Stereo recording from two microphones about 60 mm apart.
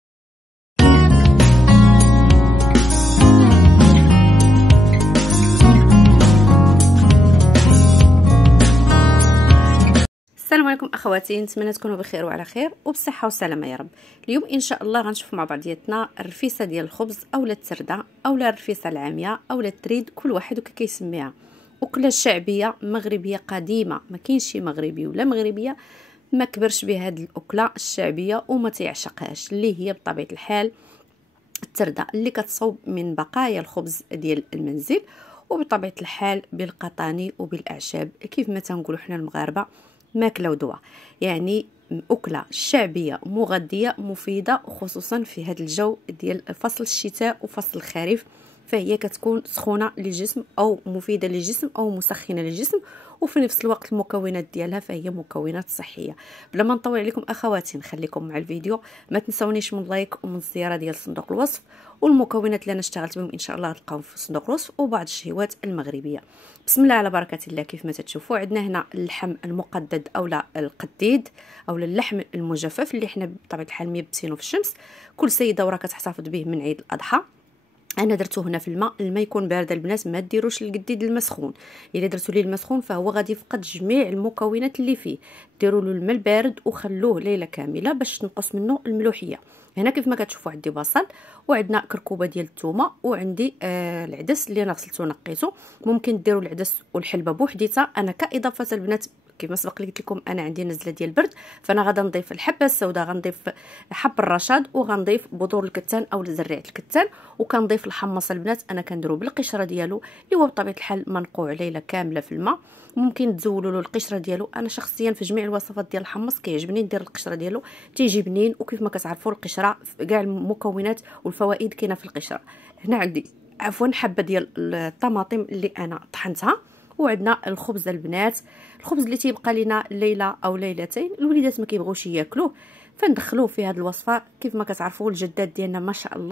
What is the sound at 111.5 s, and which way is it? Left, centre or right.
A woman's voice, centre.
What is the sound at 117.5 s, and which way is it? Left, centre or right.
A woman's voice, right.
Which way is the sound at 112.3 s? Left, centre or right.
Right.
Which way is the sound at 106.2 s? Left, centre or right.
Centre.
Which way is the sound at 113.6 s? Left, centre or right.
Centre.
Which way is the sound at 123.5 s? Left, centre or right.
Centre.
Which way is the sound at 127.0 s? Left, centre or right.
Right.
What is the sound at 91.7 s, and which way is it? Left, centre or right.
A woman's voice, right.